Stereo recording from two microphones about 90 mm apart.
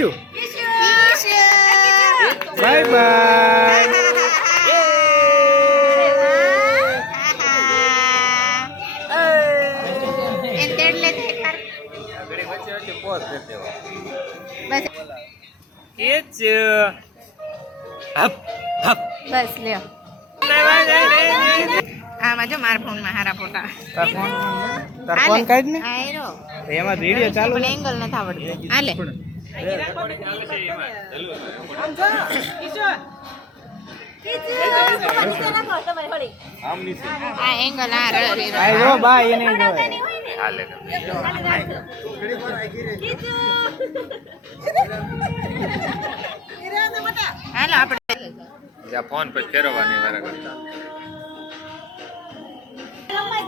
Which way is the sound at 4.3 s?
90° left.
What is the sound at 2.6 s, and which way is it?
Speech, 30° right (ahead or behind).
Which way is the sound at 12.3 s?
25° right (ahead or behind).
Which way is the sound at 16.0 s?
45° right (ahead or behind).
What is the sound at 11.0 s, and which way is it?
Music, 20° right (ahead or behind).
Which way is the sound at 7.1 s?
55° left (ahead or behind).